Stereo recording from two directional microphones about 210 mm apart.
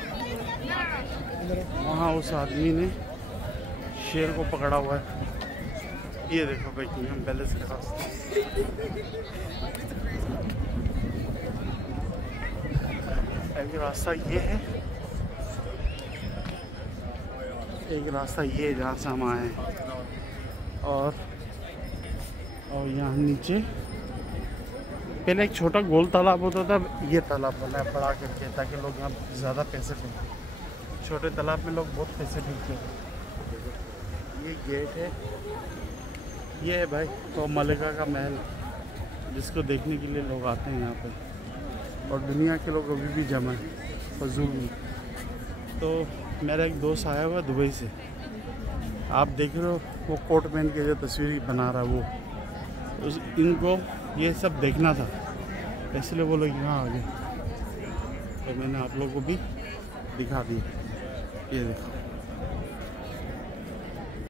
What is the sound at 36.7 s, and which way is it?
Speech, 25° right (ahead or behind).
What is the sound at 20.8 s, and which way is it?
Speech, 20° right (ahead or behind).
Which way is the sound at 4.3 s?
Centre (ahead or behind).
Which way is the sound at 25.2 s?
Centre (ahead or behind).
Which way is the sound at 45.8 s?
30° right (ahead or behind).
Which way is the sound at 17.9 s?
15° right (ahead or behind).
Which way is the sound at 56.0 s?
40° right (ahead or behind).